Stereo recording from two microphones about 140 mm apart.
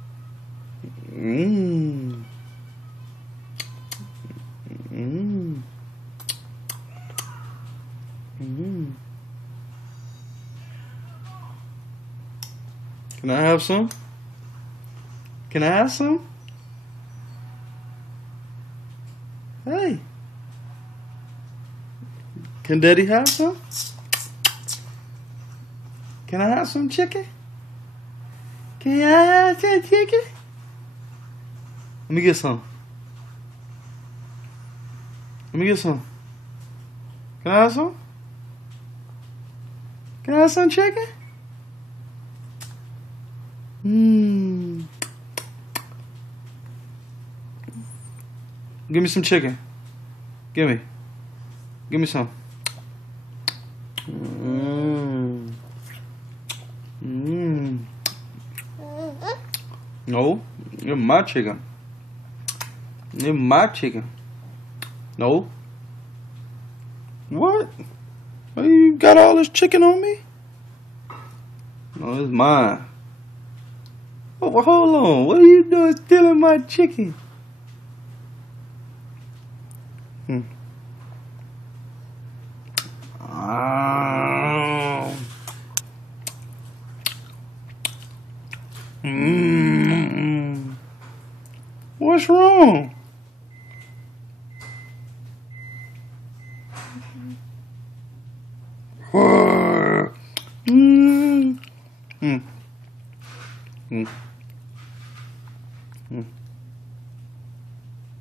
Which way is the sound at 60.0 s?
70° left (ahead or behind).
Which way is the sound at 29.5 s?
65° left (ahead or behind).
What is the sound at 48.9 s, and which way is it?
Speech, 75° left (ahead or behind).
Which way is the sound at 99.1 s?
70° left (ahead or behind).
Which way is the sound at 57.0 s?
60° left (ahead or behind).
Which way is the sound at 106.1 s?
70° left (ahead or behind).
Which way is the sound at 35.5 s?
65° left (ahead or behind).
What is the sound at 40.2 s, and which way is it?
Speech, 65° left (ahead or behind).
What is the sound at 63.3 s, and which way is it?
Speech, 65° left (ahead or behind).